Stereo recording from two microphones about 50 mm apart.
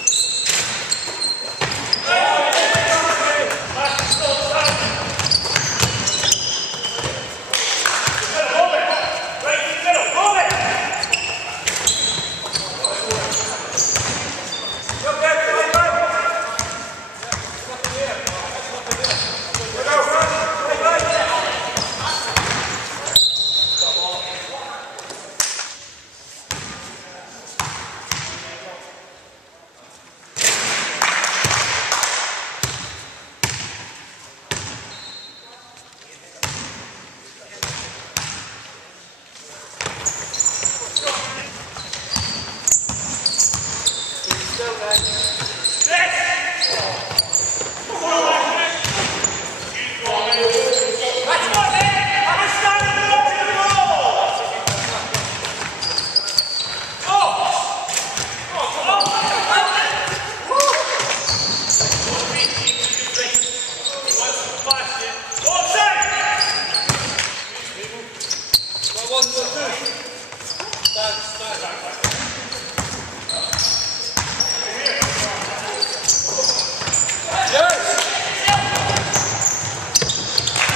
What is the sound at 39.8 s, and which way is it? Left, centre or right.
Basketball bounce, centre.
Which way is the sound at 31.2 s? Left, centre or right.
Centre.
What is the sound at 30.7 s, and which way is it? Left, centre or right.
Whip, centre.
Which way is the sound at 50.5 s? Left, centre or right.
Centre.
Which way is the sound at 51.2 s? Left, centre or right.
Centre.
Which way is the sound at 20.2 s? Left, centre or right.
Centre.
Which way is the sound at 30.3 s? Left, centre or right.
Centre.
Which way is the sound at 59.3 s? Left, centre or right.
Left.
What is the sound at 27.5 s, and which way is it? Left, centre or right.
Basketball bounce, centre.